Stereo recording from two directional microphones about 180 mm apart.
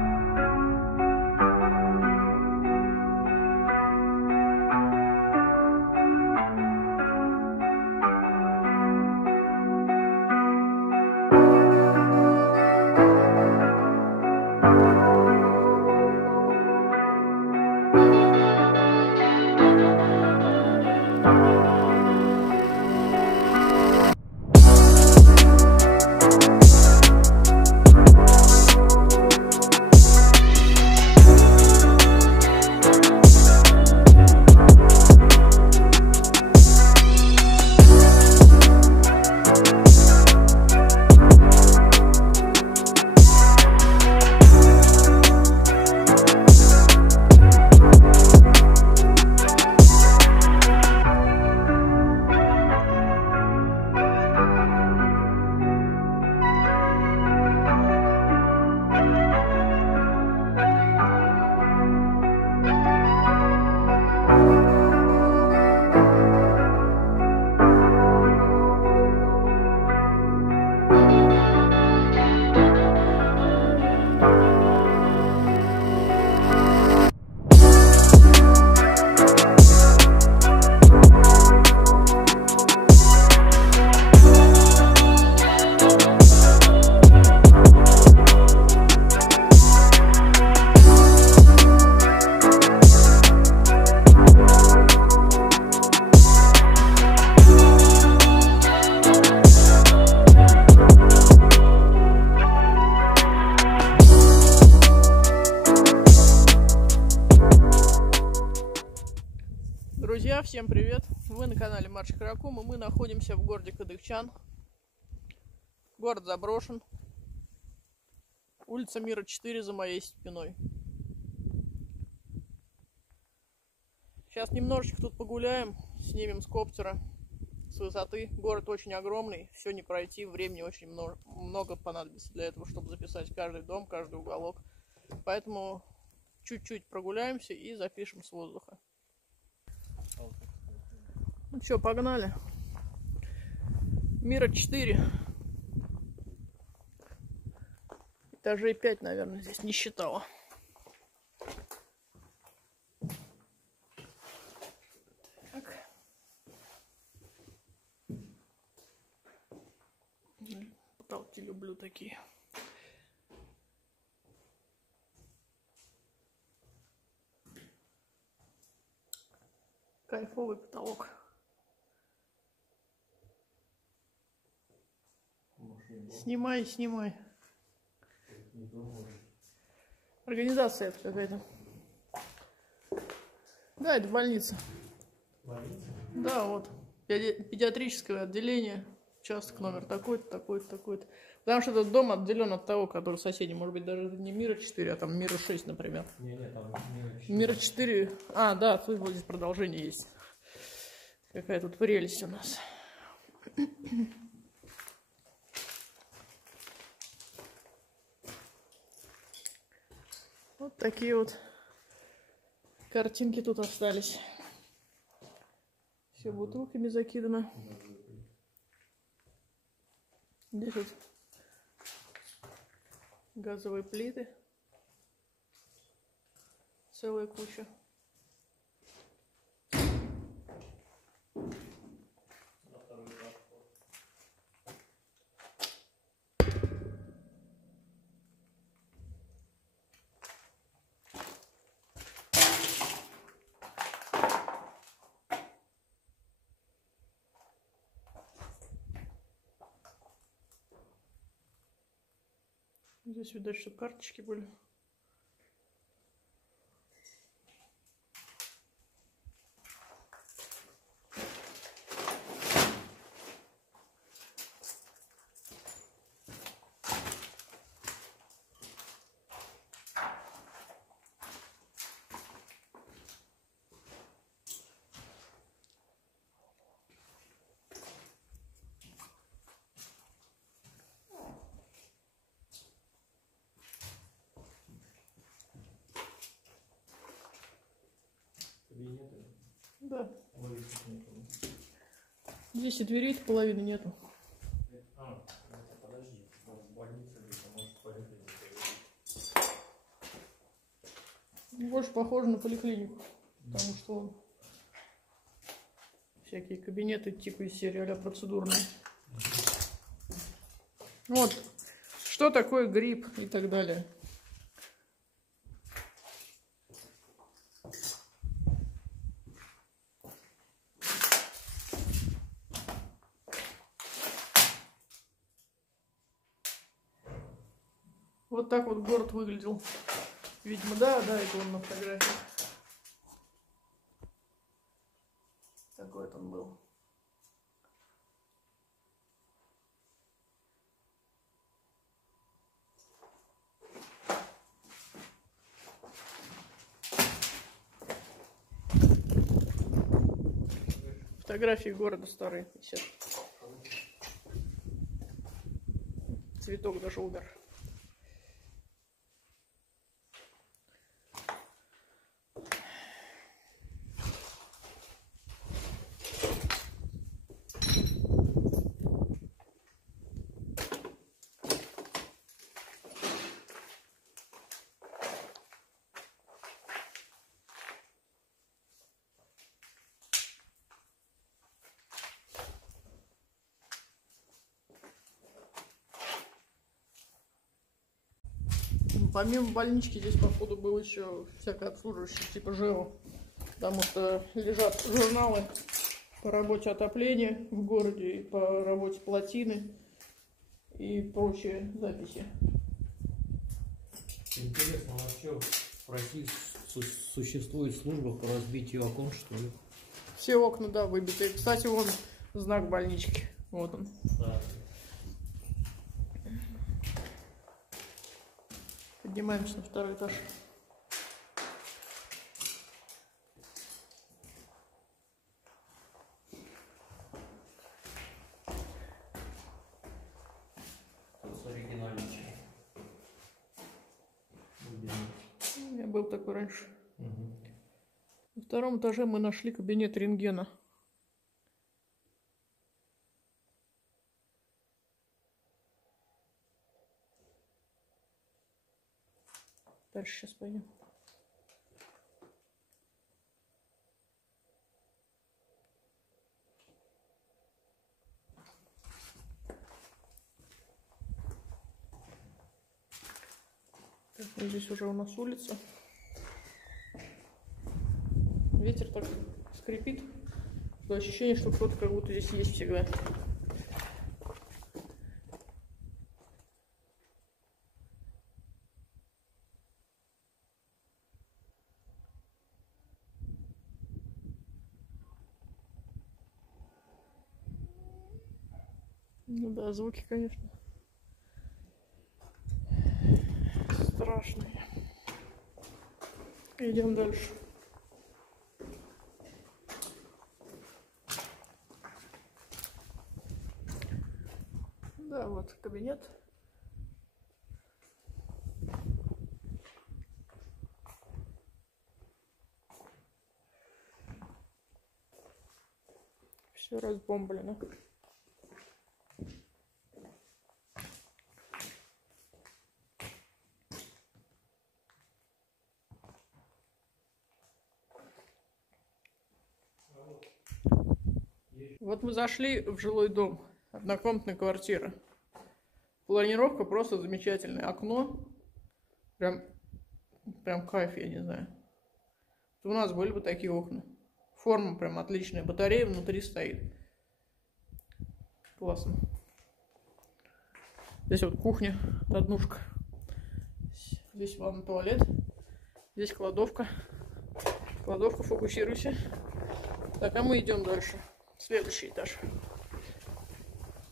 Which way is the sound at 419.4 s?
30° left (ahead or behind).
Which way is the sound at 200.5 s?
Centre (ahead or behind).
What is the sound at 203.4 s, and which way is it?
Speech, 20° right (ahead or behind).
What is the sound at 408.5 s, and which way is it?
Speech, 70° right (ahead or behind).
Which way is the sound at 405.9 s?
15° right (ahead or behind).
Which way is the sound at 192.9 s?
25° right (ahead or behind).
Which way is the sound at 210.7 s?
15° right (ahead or behind).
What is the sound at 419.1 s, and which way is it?
Speech, 15° left (ahead or behind).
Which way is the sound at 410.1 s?
20° left (ahead or behind).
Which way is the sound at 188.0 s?
Centre (ahead or behind).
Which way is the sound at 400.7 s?
35° left (ahead or behind).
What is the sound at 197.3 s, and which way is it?
Speech, 25° right (ahead or behind).